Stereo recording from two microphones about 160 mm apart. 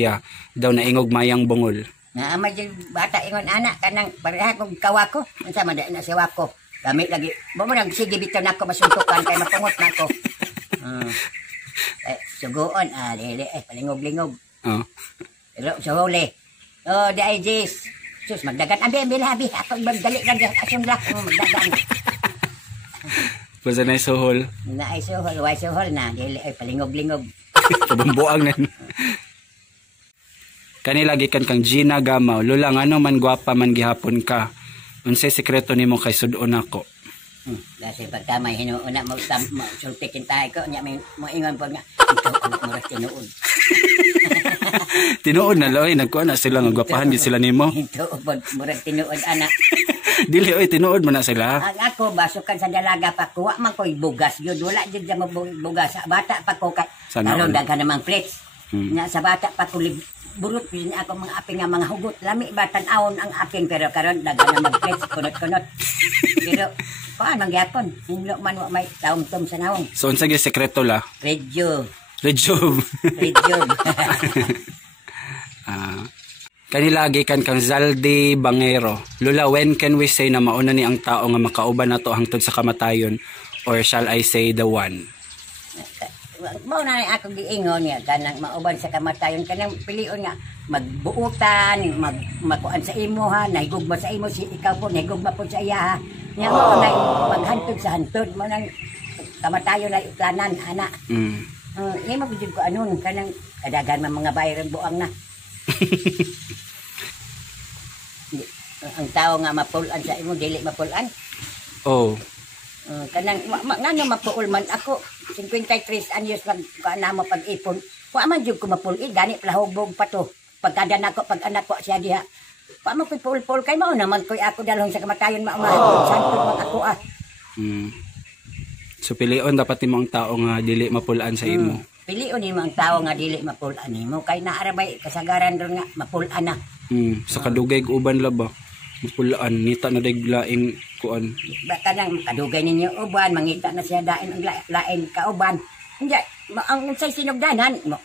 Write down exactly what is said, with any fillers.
Ya, daw na ingog mayang bungol. Na may bata ingon anak kanang pareha kog kawako. Unsa man na si wako. Dami lagi. Mo mo nang sige bitaw nako masuntukan kay mapungot nako. Ah. Eh sugoon ah dili eh palingog-lingog. Oh. Pero sa huli. Oh, di ay jis. Sus magdagan abi abi labi ako magdali ra gyud asun ra magdagan. Basta na suhol. Na ay suhol, way suhol na dili ay palingog-lingog. Kabumbuang nan. Kanila gikan kang Gina Gamaw, lula ngano man gwapa man gihapon ka. Unsay sekreto nimo kay sud-on ako? Hmm, kasi pagka may hinuuna mo tam mo sultikin tayo ko nya may mo ingon po nga ito ano mo ra tinuod. Tinuod na loy nagkuan na sila nga gwapahan gid sila nimo. Ito mo ra tinuod anak. Dili oy tinuod man na sila. Ang ako basukan sa dalaga pa kuha man koy bugas gyud wala gyud sa bugas sa bata pa ko karon daghan namang plates. Hmm. Nya sa bata pa ko burot din ako mga aping nga mga hugot lami ba tan-awon ang aping pero karon daghan na mag-plates kunot-kunot. Pero paan man gyapon hinlo man wa may taom-tom sa nawong. So unsa gyud sekreto la? Red job. Red job. Red job. Ah kanila gikan kang Zaldi Bangero. Lula, when can we say na mauna ni ang tao nga makauban nato hangtod sa kamatayon or shall I say the one? Mao na ako giingon niya kanang mauban sa kamatayon kanang pilion nga magbuutan mag makuan sa imo ha nahigugma sa imo si ikaw po nahigugma po sa iya ha nya mo na maghantod sa hantod mo nang kamatayon ay planan ana mm. uh, imo gid ko anon kanang kadagan man mga bayran buang na. Ang tao nga mapulan sa imo dili mapulan. Oh. Uh, kanang ngano mapuol man ako fifty-three anyos mag kana mo pag-ipon wa man jud ko mapuli gani plahobog pa to pagkada nako pag anak ko siya diha wa man koy pul-pul kay mao naman koy ako dalhon sa kamatayon maumahon santo mag ako ah mm. So pilion dapat nimo ang tao nga dili mapulan sa imo. Hmm. Pilion nimo ang tao nga dili mapulan nimo kay naarabay kasagaran ron nga mapulan na. Mm. Sa kadugay uban la ba mapulaan nita na dag laing kuan baka nang kadugay ninyo uban mangita na siya dain ang lain kauban hindi ang unsay sinugdanan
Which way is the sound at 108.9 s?
10° right (ahead or behind).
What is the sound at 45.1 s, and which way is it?
Speech, centre (ahead or behind).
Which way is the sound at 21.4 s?
20° left (ahead or behind).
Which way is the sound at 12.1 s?
10° right (ahead or behind).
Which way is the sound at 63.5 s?
40° right (ahead or behind).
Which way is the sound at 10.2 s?
20° left (ahead or behind).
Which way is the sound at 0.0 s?
20° left (ahead or behind).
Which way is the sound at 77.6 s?
15° left (ahead or behind).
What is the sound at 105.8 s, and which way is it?
Chant, 5° right (ahead or behind).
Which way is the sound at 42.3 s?
Centre (ahead or behind).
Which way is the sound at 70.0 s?
Centre (ahead or behind).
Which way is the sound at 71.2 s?
30° right (ahead or behind).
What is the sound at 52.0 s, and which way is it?
Speech, 35° right (ahead or behind).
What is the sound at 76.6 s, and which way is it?
A man's voice, 5° right (ahead or behind).